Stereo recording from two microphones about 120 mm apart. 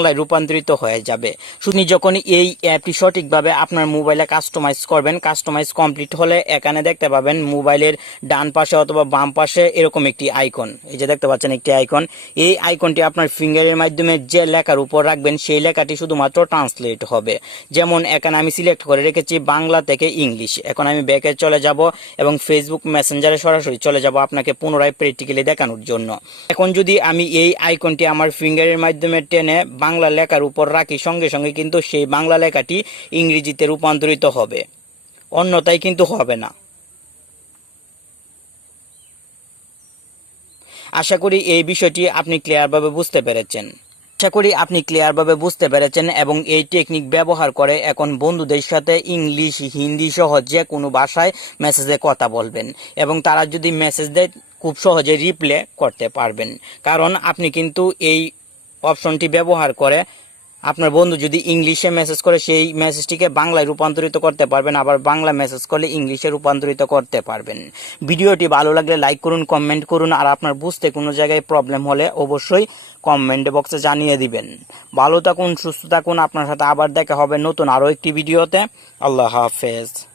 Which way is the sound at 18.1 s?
40° left (ahead or behind).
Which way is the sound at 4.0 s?
40° left (ahead or behind).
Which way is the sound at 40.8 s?
40° left (ahead or behind).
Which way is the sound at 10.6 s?
25° left (ahead or behind).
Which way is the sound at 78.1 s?
40° left (ahead or behind).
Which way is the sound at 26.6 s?
45° left (ahead or behind).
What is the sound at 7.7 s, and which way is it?
Speech, 45° left (ahead or behind).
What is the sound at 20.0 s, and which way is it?
Speech, 40° left (ahead or behind).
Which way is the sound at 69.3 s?
15° left (ahead or behind).